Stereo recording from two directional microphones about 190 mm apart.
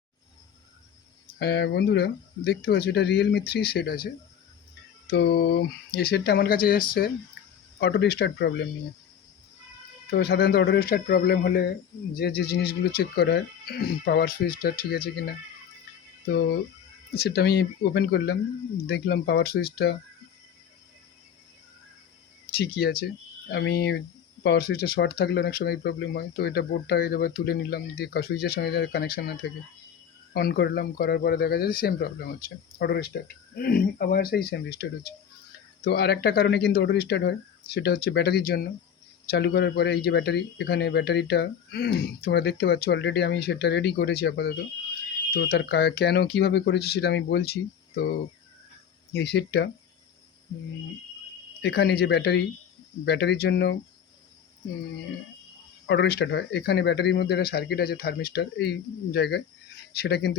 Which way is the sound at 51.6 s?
65° left (ahead or behind).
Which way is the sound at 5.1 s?
60° left (ahead or behind).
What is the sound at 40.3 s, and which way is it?
Speech, 60° left (ahead or behind).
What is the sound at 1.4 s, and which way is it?
Speech, 60° left (ahead or behind).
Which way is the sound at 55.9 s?
65° left (ahead or behind).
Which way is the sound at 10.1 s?
60° left (ahead or behind).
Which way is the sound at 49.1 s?
60° left (ahead or behind).